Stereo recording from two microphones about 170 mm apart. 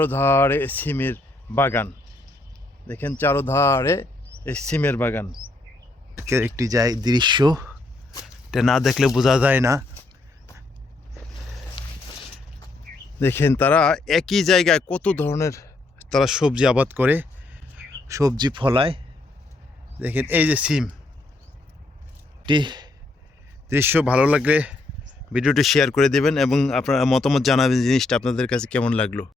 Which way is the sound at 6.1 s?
15° right (ahead or behind).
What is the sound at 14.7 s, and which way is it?
Speech, 5° left (ahead or behind).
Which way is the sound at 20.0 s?
10° right (ahead or behind).